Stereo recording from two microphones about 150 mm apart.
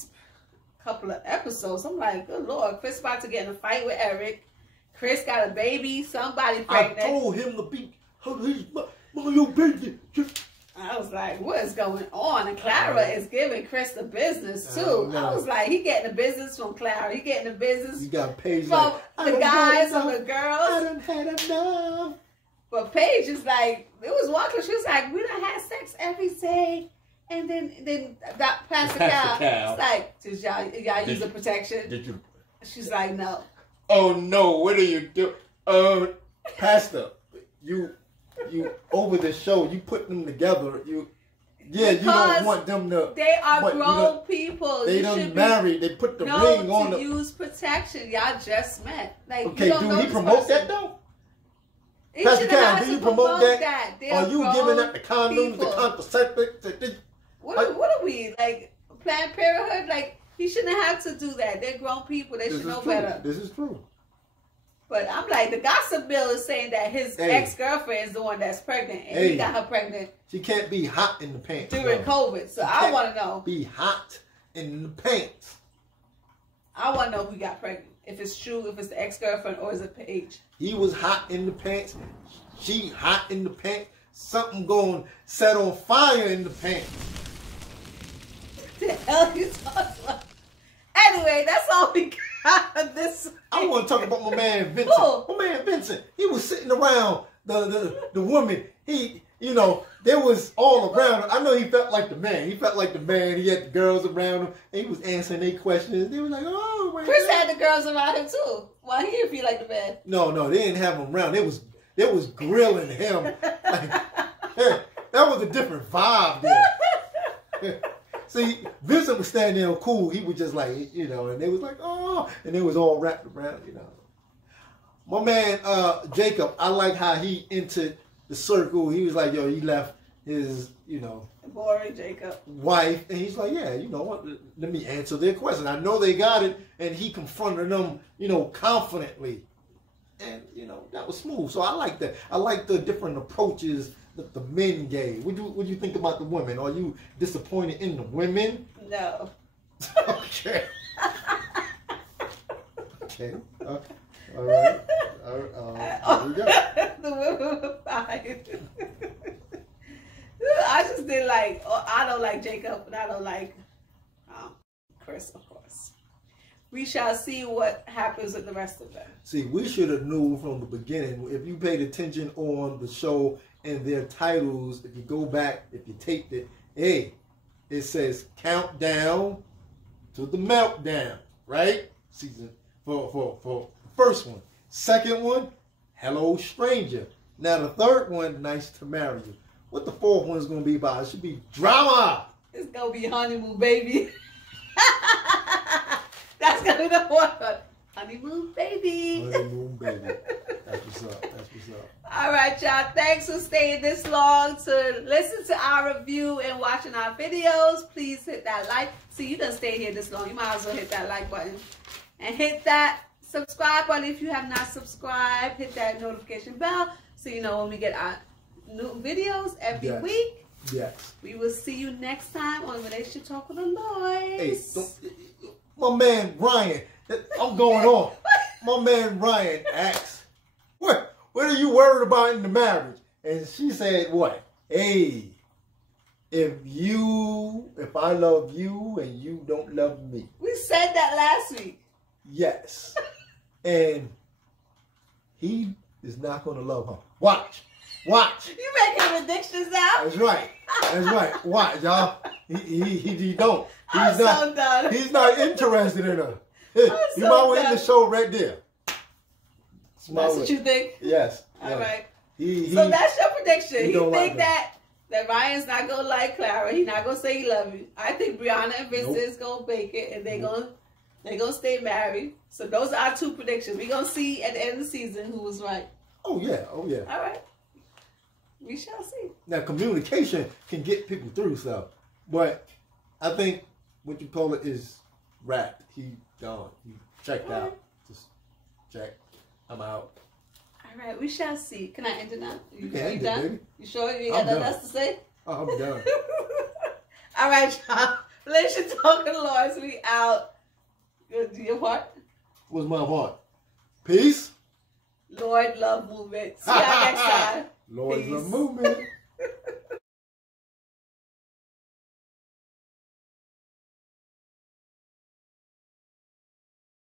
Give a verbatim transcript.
couple of episodes. I'm like, good Lord, Chris about to get in a fight with Eric. Chris got a baby. Somebody pregnant. I told him to be my baby. I was like, what is going on? And Clara is giving Chris the business too. I, I was like, he getting the business from Clara. He getting the business. You got Paige from like, the guys and the girls. I done had enough. But Paige is like, it was one because she was like, we done had sex every day. And then then that Pastor Cal, it's like, did y'all y'all use the protection? Did you? She's like, no. Oh no! What are you doing? Uh, Pastor, you you over the show. You put them together. You yeah. Because you don't want them to. They are what, grown you know, people. They done married. They put the no, ring on. No, to use protection. Y'all just met. Like okay, you don't do know he promote person. That though? He Pastor Cal, do you promote that? that. Are you giving up the condoms, the contraceptives? What are, what are we, like, Planned Parenthood? Like, he shouldn't have to do that. They're grown people. They should know better. This is true. But I'm like, the gossip mill is saying that his hey. ex-girlfriend is the one that's pregnant. And hey. he got her pregnant. She can't be hot in the pants. During though. COVID. So she I want to know. Be hot in the pants. I want to know who got pregnant. If it's true, if it's the ex-girlfriend or is it Paige. He was hot in the pants. She hot in the pants. Something going set on fire in the pants. The hell you talking about? Anyway, that's all we got this week. I want to talk about my man Vincent. Cool. My man Vincent, he was sitting around the, the the woman. He, you know, there was all around him. I know he felt like the man. He felt like the man. He had the girls around him. And he was answering their questions. They were like, oh, my Chris God. had the girls around him too. Why he didn't feel like the man? No, no, they didn't have him around. They was they was grilling him. Like, hey, that was a different vibe there. See, Vincent was standing there cool. He was just like, you know, and they was like, oh, and they was all wrapped around, you know. My man, uh, Jacob, I like how he entered the circle. He was like, yo, he left his, you know, boring Jacob wife, and he's like, yeah, you know what? Let me answer their question. I know they got it, and he confronted them, you know, confidently, and you know that was smooth. So I like that. I like the different approaches that the men gave. What do you what do you think about the women? Are you disappointed in the women? No. Okay. Okay. Uh, all right. All right. Uh, there we go. The women were fine. I just didn't like. I don't like Jacob, and I don't like Chris, of course. We shall see what happens with the rest of them. See, we should have knew from the beginning. If you paid attention on the show and their titles, if you go back, if you taped it, hey, it says Countdown to the Meltdown, right? Season for for for first one. Second one, Hello Stranger. Now the third one, Nice to Marry You. What the fourth one is going to be about? It should be drama. It's going to be Honeymoon Baby. That's going to be the fourth one. Honeymoon Baby. Honeymoon Baby. That's what's up. That's what's up. All right, y'all. Thanks for staying this long to listen to our review and watching our videos. Please hit that like. See, you done stayed here this long. You might as well hit that like button. And hit that subscribe button if you have not subscribed. Hit that notification bell so you know when we get our new videos every yes. week. Yes. We will see you next time on Relationship Talk with Alois. Hey, don't, my man Ryan, I'm going on. My man Ryan asks, what, what are you worried about in the marriage? And she said, what? Hey, if you, if I love you and you don't love me. We said that last week. Yes. And he is not going to love her. Watch. Watch. You making predictions now? That's right. That's right. Watch, y'all. He, he, he, he don't. He's I'm not, so done. He's not interested in her. You so might want to end the show right there. Small that's what you think? Yes. All yes. right. He, he, so that's your prediction. He you think like that, that Ryan's not going to like Clara. He's not going to say he love you. I think Brianna and Vincent is nope. going to bake it, and they're nope. going to They're going to stay married. So those are our two predictions. We're going to see at the end of the season who was right. Oh, yeah. Oh, yeah. All right. We shall see. Now, communication can get people through stuff. But I think what you call it is wrapped. He gone. He checked right. out. Just check. I'm out. All right. We shall see. Can I end it now? You, you can end it, baby. You sure you ain't got nothing else to say? Oh, I'm done. All right, y'all. Relationship Talk with Alois. We out. Do your part? What's my part? Peace. Lord Love Movement. See you next time. Lord Peace. Love Movement.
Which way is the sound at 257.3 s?
15° right (ahead or behind).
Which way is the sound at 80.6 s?
20° right (ahead or behind).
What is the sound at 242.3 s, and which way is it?
Speech, 20° right (ahead or behind).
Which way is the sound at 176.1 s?
15° right (ahead or behind).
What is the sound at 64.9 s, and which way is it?
A woman's voice, 10° left (ahead or behind).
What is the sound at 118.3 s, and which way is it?
Speech, 20° right (ahead or behind).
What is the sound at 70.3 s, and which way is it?
Speech, 15° right (ahead or behind).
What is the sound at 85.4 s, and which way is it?
Speech, 20° right (ahead or behind).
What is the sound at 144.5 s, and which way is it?
A man's voice, 20° right (ahead or behind).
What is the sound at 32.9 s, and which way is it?
A woman's voice, 10° left (ahead or behind).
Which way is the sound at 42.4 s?
20° right (ahead or behind).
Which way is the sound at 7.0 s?
15° right (ahead or behind).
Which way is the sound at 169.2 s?
20° right (ahead or behind).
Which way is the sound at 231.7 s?
15° right (ahead or behind).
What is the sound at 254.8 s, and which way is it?
A man's voice, 15° right (ahead or behind).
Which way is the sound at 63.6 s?
20° right (ahead or behind).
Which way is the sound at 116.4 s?
15° left (ahead or behind).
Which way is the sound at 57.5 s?
10° left (ahead or behind).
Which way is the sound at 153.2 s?
15° right (ahead or behind).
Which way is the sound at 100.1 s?
20° right (ahead or behind).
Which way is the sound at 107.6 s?
5° left (ahead or behind).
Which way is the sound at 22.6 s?
10° left (ahead or behind).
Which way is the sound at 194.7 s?
10° left (ahead or behind).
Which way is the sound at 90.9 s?
10° left (ahead or behind).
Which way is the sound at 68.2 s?
10° left (ahead or behind).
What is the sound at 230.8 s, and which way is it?
Hiccup, 15° right (ahead or behind).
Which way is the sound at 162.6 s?
10° left (ahead or behind).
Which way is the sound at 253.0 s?
15° right (ahead or behind).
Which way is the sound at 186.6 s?
20° right (ahead or behind).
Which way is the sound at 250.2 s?
20° right (ahead or behind).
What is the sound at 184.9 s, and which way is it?
Speech, 20° right (ahead or behind).